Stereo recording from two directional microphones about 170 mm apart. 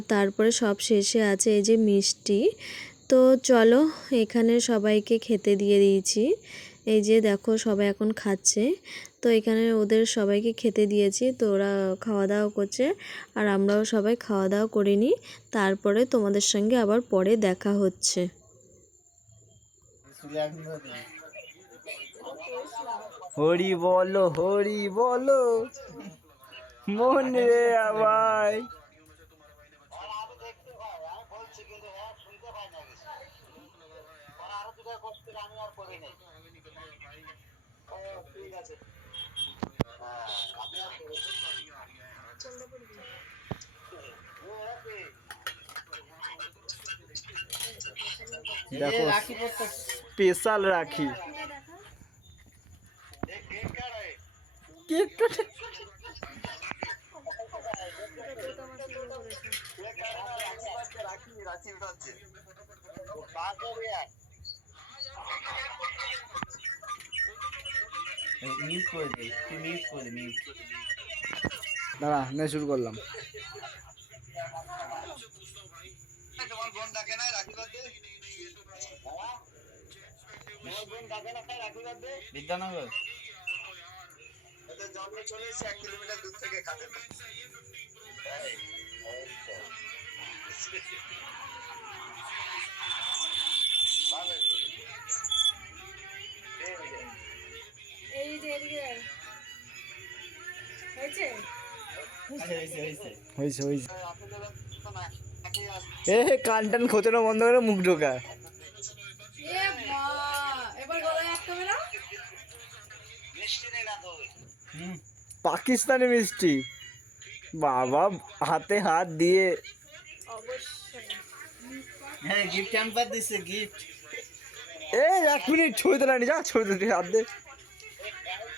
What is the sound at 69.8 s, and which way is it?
A man's voice, 40° left (ahead or behind).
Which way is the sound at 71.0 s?
45° left (ahead or behind).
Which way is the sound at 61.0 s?
20° left (ahead or behind).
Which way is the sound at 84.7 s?
40° left (ahead or behind).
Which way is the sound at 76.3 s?
30° left (ahead or behind).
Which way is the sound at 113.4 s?
35° left (ahead or behind).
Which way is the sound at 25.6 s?
40° left (ahead or behind).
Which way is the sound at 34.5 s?
35° left (ahead or behind).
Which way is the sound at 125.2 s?
35° left (ahead or behind).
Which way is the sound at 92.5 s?
30° left (ahead or behind).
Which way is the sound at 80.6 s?
40° left (ahead or behind).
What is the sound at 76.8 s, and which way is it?
A man's voice, 25° left (ahead or behind).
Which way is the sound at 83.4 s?
45° left (ahead or behind).